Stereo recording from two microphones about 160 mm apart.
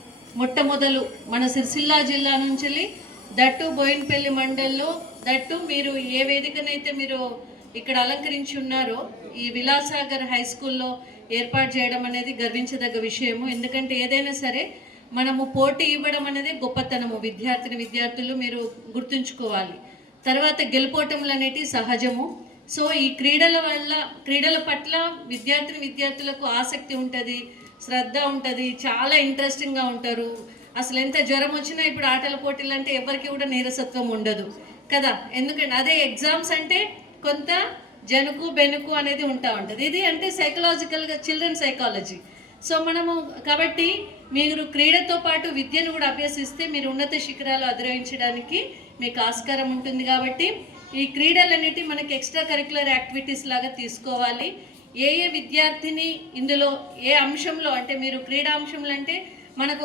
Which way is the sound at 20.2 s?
70° right (ahead or behind).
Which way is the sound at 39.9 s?
70° right (ahead or behind).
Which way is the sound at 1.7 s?
60° right (ahead or behind).